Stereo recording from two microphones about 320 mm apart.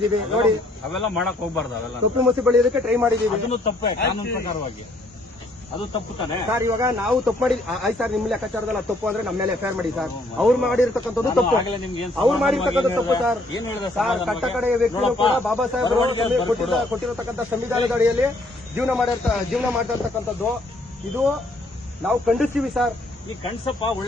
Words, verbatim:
ನೋಡಿ ಅವೆಲ್ಲ ಮಾಡಕ್ ಹೋಗ್ಬಾರ್ದು. ಅವೆಲ್ಲ ತೊಪ್ಪಿ ಮಸಿ ಬೆಳೆಯೋದಕ್ಕೆ ಟ್ರೈ ಮಾಡಿದೀವಿ. ಅದನ್ನು ತಪ್ಪೇ ಕಾನೂನು ಪ್ರಕಾರವಾಗಿ, ಅದು ತಪ್ಪು ತಾನೆ ಸರ್. ಇವಾಗ ನಾವು ತಪ್ಪು ಮಾಡಿ ಆಯ್ತು ಸರ್, ನಿಮ್ಮ ಲೆಕ್ಕಾಚಾರದಲ್ಲಿ ತಪ್ಪು ಅಂದ್ರೆ ನಮ್ಮ ಮೇಲೆ ಎಫ್ಐಆರ್ ಮಾಡಿ ಸರ್. ಅವ್ರು ಮಾಡಿರ್ತಕ್ಕಂಥದ್ದು ತಪ್ಪು, ಅವ್ರು ಮಾಡಿರ್ತಕ್ಕಂಥ ತಪ್ಪು ಸರ್. ಏನ್ ಹೇಳಿದೆ ಸರ್, ಕಟ್ಟ ಕಡೆಯ ವ್ಯಕ್ತಿಗಳು ಕೂಡ ಬಾಬಾ ಸಾಹೇಬ್ ಕೊಟ್ಟಿರತಕ್ಕಂಥ ಸಂವಿಧಾನದ ಅಡಿಯಲ್ಲಿ ಜೀವನ ಮಾಡಿರ್ತ ಜೀವನ ಮಾಡಿರ್ತಕ್ಕಂಥದ್ದು ಇದು ನಾವು ಖಂಡಿಸ್ತೀವಿ ಸರ್. ಈ ಕಣ್ಸಪ್ಪ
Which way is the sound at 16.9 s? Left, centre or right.
Centre.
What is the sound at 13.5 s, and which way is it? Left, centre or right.
Speech, centre.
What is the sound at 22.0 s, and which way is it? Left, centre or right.
Speech, centre.